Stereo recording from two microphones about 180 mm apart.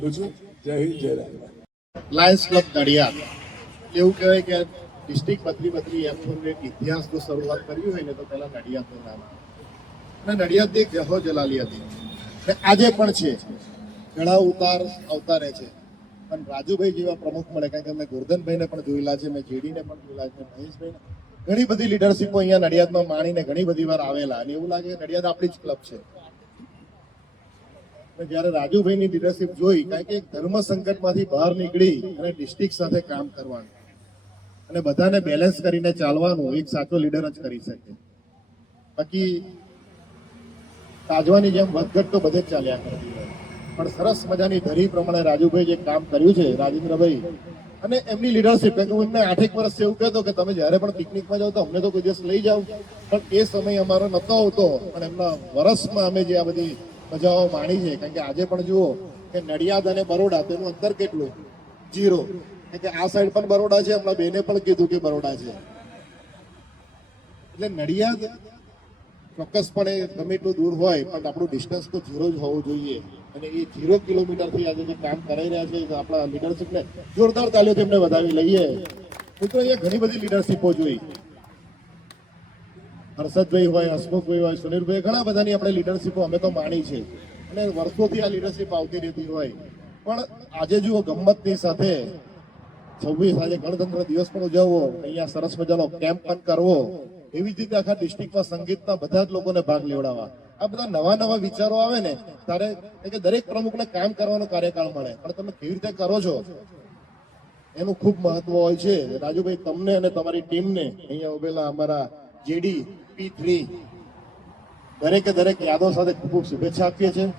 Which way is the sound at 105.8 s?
5° right (ahead or behind).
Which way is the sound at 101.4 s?
30° right (ahead or behind).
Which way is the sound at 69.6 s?
Centre (ahead or behind).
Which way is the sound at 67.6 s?
10° left (ahead or behind).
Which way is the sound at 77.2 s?
35° right (ahead or behind).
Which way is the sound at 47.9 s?
35° right (ahead or behind).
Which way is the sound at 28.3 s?
35° right (ahead or behind).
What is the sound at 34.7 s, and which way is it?
A man's voice, 15° right (ahead or behind).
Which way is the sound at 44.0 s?
35° right (ahead or behind).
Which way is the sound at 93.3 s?
30° right (ahead or behind).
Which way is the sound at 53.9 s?
5° right (ahead or behind).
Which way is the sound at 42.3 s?
35° right (ahead or behind).